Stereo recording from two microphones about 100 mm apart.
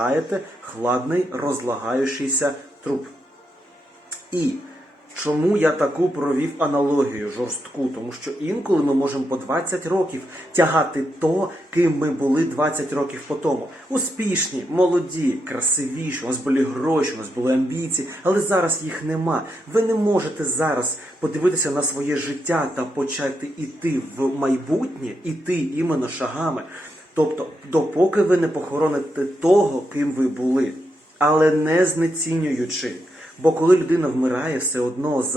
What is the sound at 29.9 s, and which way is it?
Speech, 20° right (ahead or behind).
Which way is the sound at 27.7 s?
20° right (ahead or behind).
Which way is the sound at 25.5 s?
20° right (ahead or behind).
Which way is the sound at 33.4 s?
20° right (ahead or behind).